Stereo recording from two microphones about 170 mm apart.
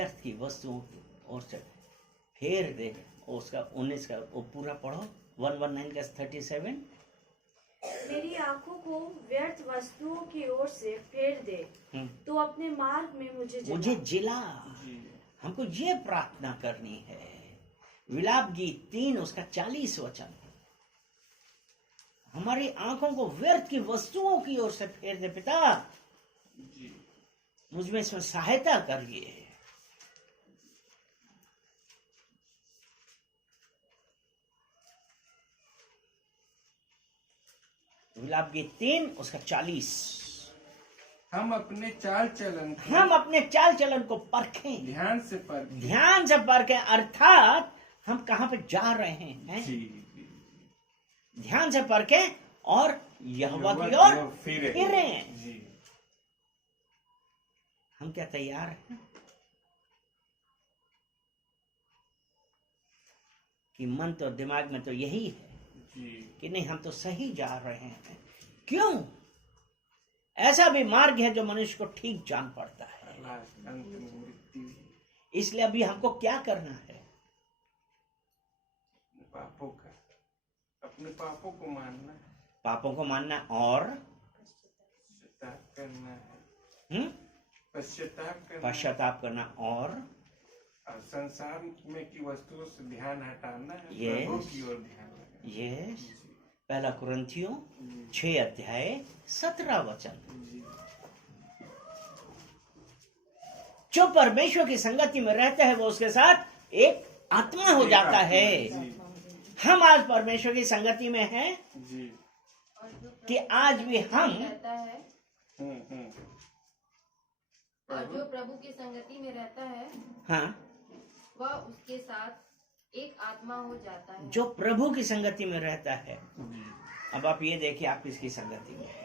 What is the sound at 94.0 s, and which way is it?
A woman's voice, 40° right (ahead or behind).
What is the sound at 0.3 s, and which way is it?
Speech, 40° right (ahead or behind).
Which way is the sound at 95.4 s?
35° right (ahead or behind).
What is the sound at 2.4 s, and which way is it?
Speech, 40° right (ahead or behind).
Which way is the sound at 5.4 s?
40° right (ahead or behind).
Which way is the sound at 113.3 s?
40° right (ahead or behind).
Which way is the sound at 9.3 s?
50° right (ahead or behind).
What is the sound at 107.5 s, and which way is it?
A woman's voice, 35° right (ahead or behind).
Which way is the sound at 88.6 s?
40° right (ahead or behind).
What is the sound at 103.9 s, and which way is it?
A woman's voice, 35° right (ahead or behind).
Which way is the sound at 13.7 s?
35° right (ahead or behind).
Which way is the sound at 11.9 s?
45° right (ahead or behind).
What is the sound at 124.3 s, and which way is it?
Speech, 35° right (ahead or behind).